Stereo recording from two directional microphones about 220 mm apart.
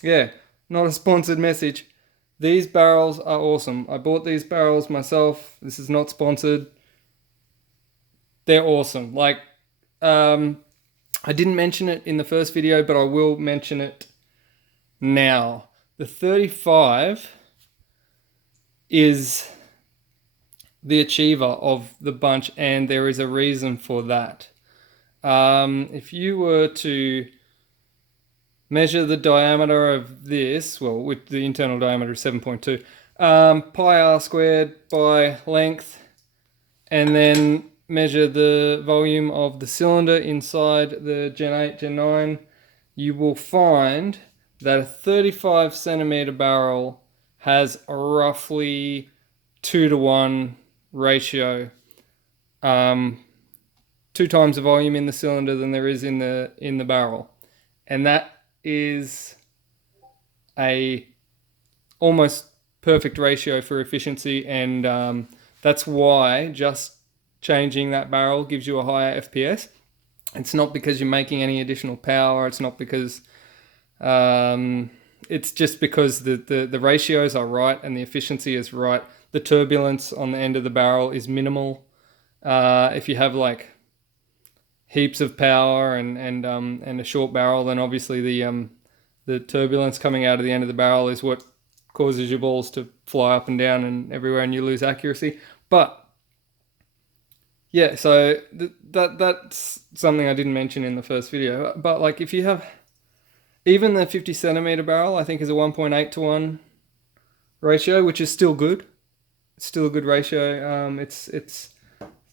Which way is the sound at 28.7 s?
30° right (ahead or behind).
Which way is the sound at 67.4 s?
35° right (ahead or behind).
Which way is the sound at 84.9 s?
35° right (ahead or behind).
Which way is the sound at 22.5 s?
35° right (ahead or behind).